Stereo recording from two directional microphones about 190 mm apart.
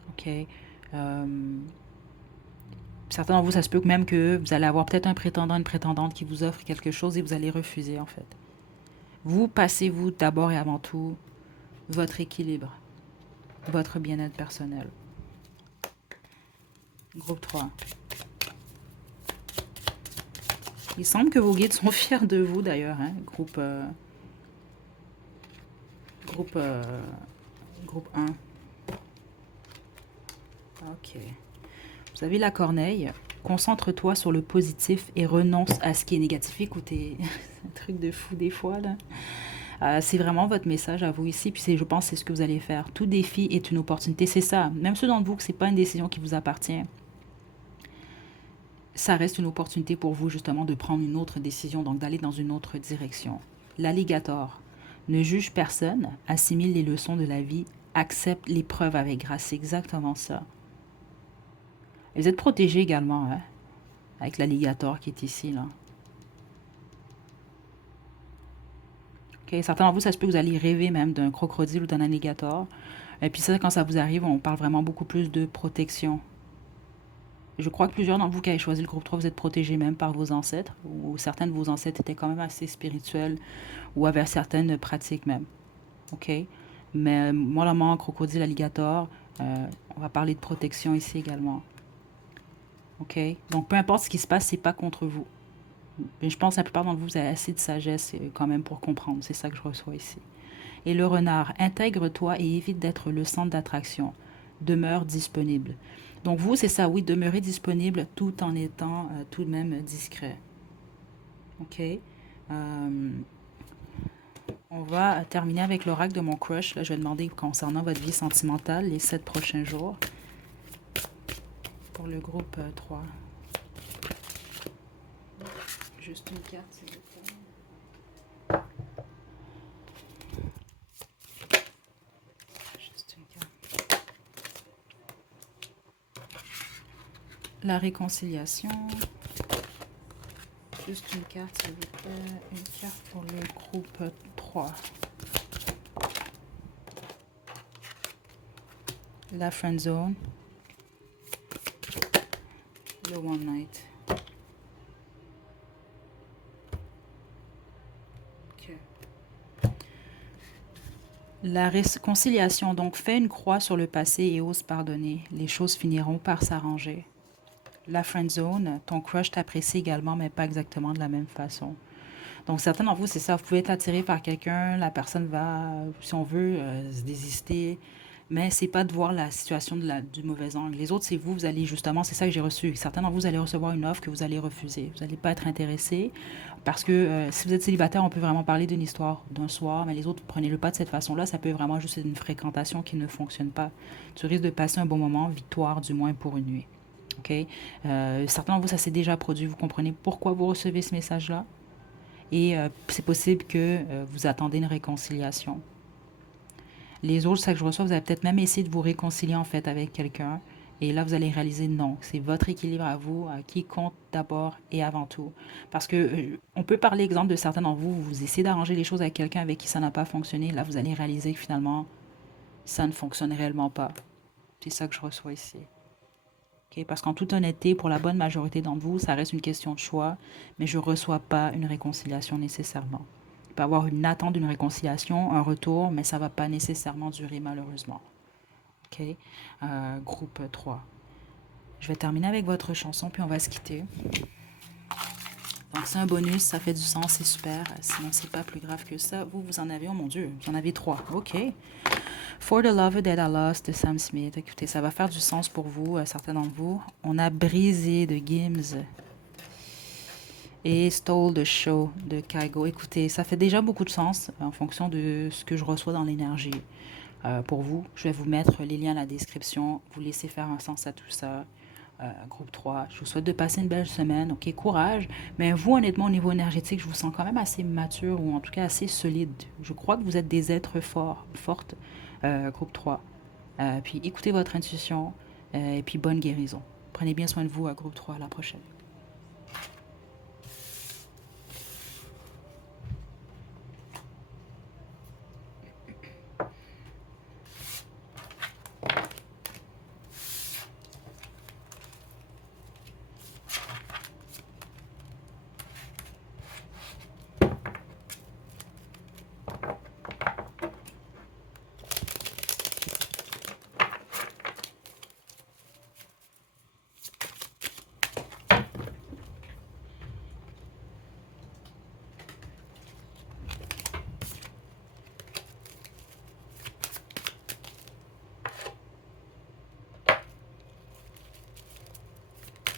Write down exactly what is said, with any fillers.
OK. Euh, certains d'entre vous, ça se peut même que vous allez avoir peut-être un prétendant, une prétendante qui vous offre quelque chose et vous allez refuser, en fait. Vous, passez-vous d'abord et avant tout votre équilibre, votre bien-être personnel. Groupe trois. Il semble que vos guides sont fiers de vous, d'ailleurs, hein? Groupe, euh, groupe, euh, groupe un. OK. Vous avez la corneille. Concentre-toi sur le positif et renonce à ce qui est négatif. Écoutez, c'est un truc de fou des fois, là. Euh, c'est vraiment votre message à vous ici. Puis je pense que c'est ce que vous allez faire. Tout défi est une opportunité. C'est ça. Même ceux d'entre vous que ce n'est pas une décision qui vous appartient. Ça reste une opportunité pour vous, justement, de prendre une autre décision. Donc, d'aller dans une autre direction. L'alligator. Ne juge personne. Assimile les leçons de la vie. Accepte l'épreuve avec grâce. C'est exactement ça. Et vous êtes protégé également, hein, avec l'alligator qui est ici, là. Okay, certains d'entre vous, ça se peut que vous allez rêver même d'un crocodile ou d'un alligator. Et puis ça, quand ça vous arrive, on parle vraiment beaucoup plus de protection. Je crois que plusieurs d'entre vous qui avez choisi le groupe trois, vous êtes protégés même par vos ancêtres, ou certains de vos ancêtres étaient quand même assez spirituels, ou avaient certaines pratiques même. OK? Mais moi, là, moi, crocodile, alligator, euh, on va parler de protection ici également. OK? Donc, peu importe ce qui se passe, c'est pas contre vous. Mais je pense que la plupart d'entre vous, vous avez assez de sagesse quand même pour comprendre. C'est ça que je reçois ici. Et le renard, intègre-toi et évite d'être le centre d'attraction. Demeure disponible. Donc, vous, c'est ça, oui, demeurer disponible tout en étant euh, tout de même discret. OK? Euh, on va terminer avec l'oracle de mon crush. Là, je vais demander concernant votre vie sentimentale les sept prochains jours. Pour le groupe euh, trois. Juste une carte, s'il vous plaît. Juste une carte. La réconciliation. Juste une carte, s'il vous plaît. Une carte pour le groupe trois. La friend zone. Le one night. Okay. La réconciliation. Donc, fais une croix sur le passé et ose pardonner. Les choses finiront par s'arranger. la friend zone, ton crush t'apprécie également, mais pas exactement de la même façon. Donc, certains d'entre vous, c'est ça, vous pouvez être attiré par quelqu'un, la personne va, si on veut, euh, se désister, mais c'est pas de voir la situation de la, du mauvais angle. Les autres, c'est vous, vous allez justement, c'est ça que j'ai reçu. Certains d'entre vous, vous allez recevoir une offre que vous allez refuser. Vous n'allez pas être intéressé parce que euh, si vous êtes célibataire, on peut vraiment parler d'une histoire d'un soir, mais les autres, prenez-le pas de cette façon-là. Ça peut vraiment juste être une fréquentation qui ne fonctionne pas. Tu risques de passer un bon moment, victoire du moins pour une nuit. OK? Euh, certains d'entre vous, ça s'est déjà produit. Vous comprenez pourquoi vous recevez ce message-là? Et euh, c'est possible que euh, vous attendez une réconciliation. Les autres, ça que je reçois, vous avez peut-être même essayé de vous réconcilier en fait avec quelqu'un. Et là, vous allez réaliser non, c'est votre équilibre à vous euh, qui compte d'abord et avant tout. Parce que euh, on peut parler, exemple, de certains d'entre vous, vous essayez d'arranger les choses avec quelqu'un avec qui ça n'a pas fonctionné. Là, vous allez réaliser que finalement, ça ne fonctionne réellement pas. C'est ça que je reçois ici. Okay? Parce qu'en toute honnêteté, pour la bonne majorité d'entre vous, ça reste une question de choix, mais je ne reçois pas une réconciliation nécessairement. Il peut y avoir une attente d'une réconciliation, un retour, mais ça ne va pas nécessairement durer malheureusement. OK? Euh, groupe trois. Je vais terminer avec votre chanson, puis on va se quitter. Donc, c'est un bonus, ça fait du sens, c'est super. Sinon, c'est pas plus grave que ça. Vous, vous en avez, oh mon Dieu, vous en avez trois. OK. For the Lover That I Lost de Sam Smith. Écoutez, ça va faire du sens pour vous, certains d'entre vous. On a brisé de Gims et Stole the Show de Kygo. Écoutez, ça fait déjà beaucoup de sens en fonction de ce que je reçois dans l'énergie. Euh, pour vous, je vais vous mettre les liens à la description. Vous laissez faire un sens à tout ça. Euh, groupe trois, je vous souhaite de passer une belle semaine, ok, courage, mais vous honnêtement au niveau énergétique, je vous sens quand même assez mature ou en tout cas assez solide, je crois que vous êtes des êtres forts, fortes, euh, groupe trois, euh, puis écoutez votre intuition euh, et puis bonne guérison, prenez bien soin de vous à groupe trois, à la prochaine.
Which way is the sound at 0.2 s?
50° right (ahead or behind).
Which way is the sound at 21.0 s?
50° right (ahead or behind).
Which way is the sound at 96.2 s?
40° right (ahead or behind).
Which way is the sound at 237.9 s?
40° right (ahead or behind).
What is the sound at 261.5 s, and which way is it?
Speech, 45° right (ahead or behind).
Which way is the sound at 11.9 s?
45° right (ahead or behind).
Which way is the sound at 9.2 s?
50° right (ahead or behind).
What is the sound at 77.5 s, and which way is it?
Speech, 40° right (ahead or behind).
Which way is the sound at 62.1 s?
40° right (ahead or behind).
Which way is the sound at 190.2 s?
40° right (ahead or behind).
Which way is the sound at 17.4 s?
35° right (ahead or behind).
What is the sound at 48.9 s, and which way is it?
A woman's voice, 45° right (ahead or behind).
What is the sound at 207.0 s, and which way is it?
Speech, 40° right (ahead or behind).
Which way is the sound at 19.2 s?
25° right (ahead or behind).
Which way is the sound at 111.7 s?
50° right (ahead or behind).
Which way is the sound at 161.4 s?
40° right (ahead or behind).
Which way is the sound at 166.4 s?
40° right (ahead or behind).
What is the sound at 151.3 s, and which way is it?
Shuffling cards, 40° right (ahead or behind).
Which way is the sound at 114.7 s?
55° right (ahead or behind).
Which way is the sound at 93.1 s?
45° right (ahead or behind).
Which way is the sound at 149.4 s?
40° right (ahead or behind).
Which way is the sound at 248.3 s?
50° right (ahead or behind).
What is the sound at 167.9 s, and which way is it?
Speech, 45° right (ahead or behind).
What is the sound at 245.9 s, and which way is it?
Speech, 40° right (ahead or behind).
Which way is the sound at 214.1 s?
40° right (ahead or behind).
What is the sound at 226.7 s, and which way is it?
Speech, 40° right (ahead or behind).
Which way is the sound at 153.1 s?
45° right (ahead or behind).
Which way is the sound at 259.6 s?
50° right (ahead or behind).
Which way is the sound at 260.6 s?
45° right (ahead or behind).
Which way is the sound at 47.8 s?
45° right (ahead or behind).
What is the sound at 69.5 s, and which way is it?
A woman's voice, 45° right (ahead or behind).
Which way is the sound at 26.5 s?
45° right (ahead or behind).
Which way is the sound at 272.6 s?
45° right (ahead or behind).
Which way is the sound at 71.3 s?
40° right (ahead or behind).